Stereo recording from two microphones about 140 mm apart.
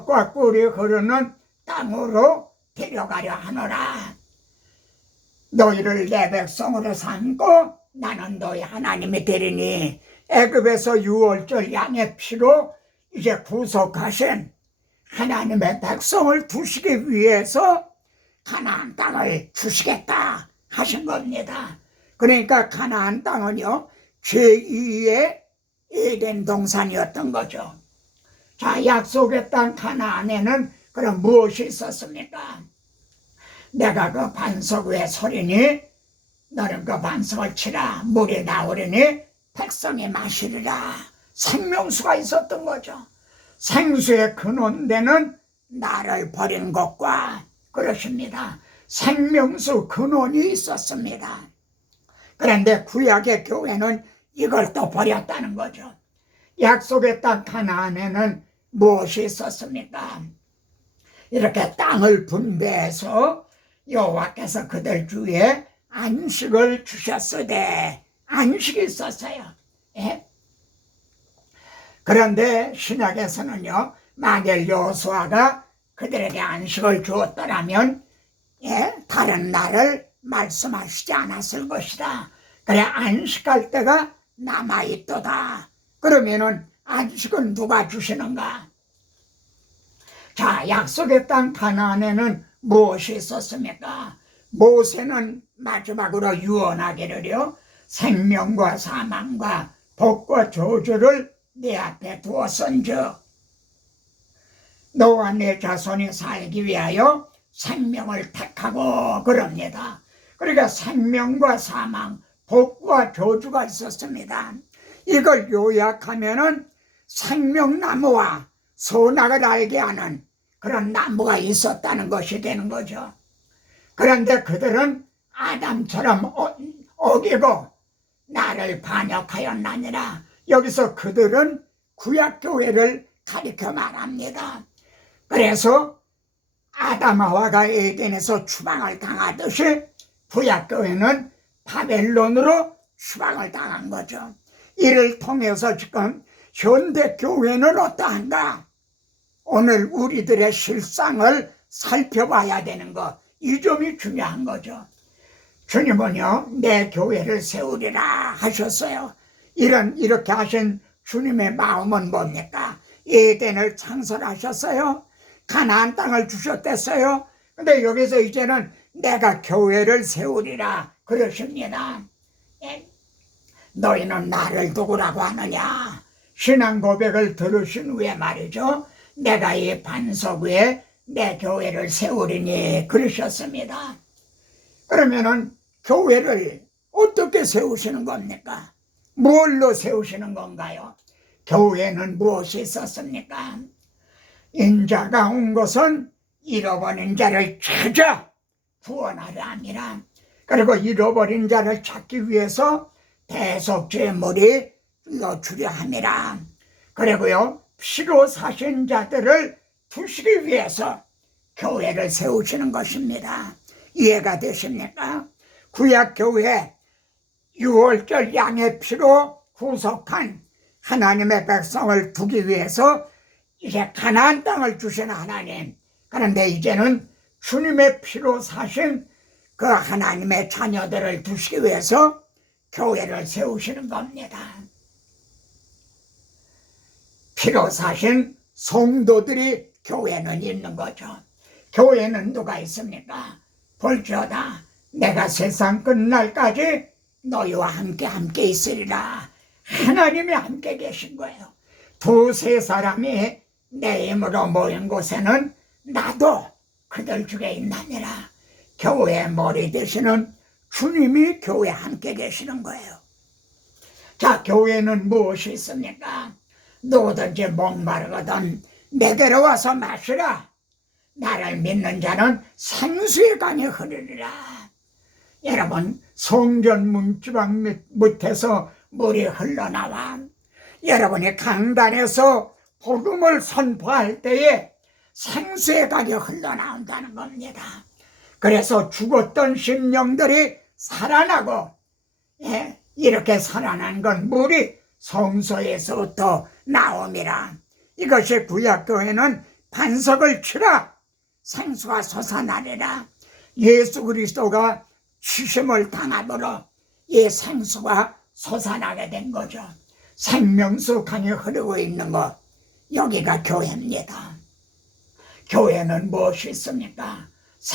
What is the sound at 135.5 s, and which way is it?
Speech, 20° right (ahead or behind).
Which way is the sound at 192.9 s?
5° right (ahead or behind).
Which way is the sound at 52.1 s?
30° right (ahead or behind).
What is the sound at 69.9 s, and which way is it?
Dog, centre (ahead or behind).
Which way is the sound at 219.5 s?
10° right (ahead or behind).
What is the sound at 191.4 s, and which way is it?
Speech, 25° right (ahead or behind).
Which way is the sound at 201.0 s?
15° right (ahead or behind).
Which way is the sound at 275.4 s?
20° right (ahead or behind).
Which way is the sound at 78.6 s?
20° right (ahead or behind).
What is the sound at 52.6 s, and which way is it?
Speech, 20° right (ahead or behind).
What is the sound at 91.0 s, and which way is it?
Speech, 20° right (ahead or behind).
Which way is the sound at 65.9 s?
25° right (ahead or behind).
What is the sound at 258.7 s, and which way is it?
Speech, 20° right (ahead or behind).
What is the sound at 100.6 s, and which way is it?
Speech, 20° right (ahead or behind).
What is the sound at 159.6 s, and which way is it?
Speech, 25° right (ahead or behind).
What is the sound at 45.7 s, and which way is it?
Speech, 25° right (ahead or behind).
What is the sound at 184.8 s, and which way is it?
Speech, 25° right (ahead or behind).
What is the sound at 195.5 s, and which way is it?
Speech, 25° right (ahead or behind).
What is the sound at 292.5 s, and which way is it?
A woman's voice, 20° right (ahead or behind).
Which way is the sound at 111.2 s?
20° right (ahead or behind).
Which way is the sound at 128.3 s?
20° right (ahead or behind).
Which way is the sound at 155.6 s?
20° right (ahead or behind).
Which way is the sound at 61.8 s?
30° right (ahead or behind).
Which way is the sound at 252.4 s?
5° right (ahead or behind).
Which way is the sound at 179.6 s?
Centre (ahead or behind).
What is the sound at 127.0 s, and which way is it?
Speech, 20° right (ahead or behind).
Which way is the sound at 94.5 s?
30° right (ahead or behind).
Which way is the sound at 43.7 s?
5° right (ahead or behind).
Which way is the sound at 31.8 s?
Centre (ahead or behind).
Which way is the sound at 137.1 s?
20° right (ahead or behind).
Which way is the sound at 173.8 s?
25° right (ahead or behind).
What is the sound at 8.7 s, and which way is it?
Speech, 15° right (ahead or behind).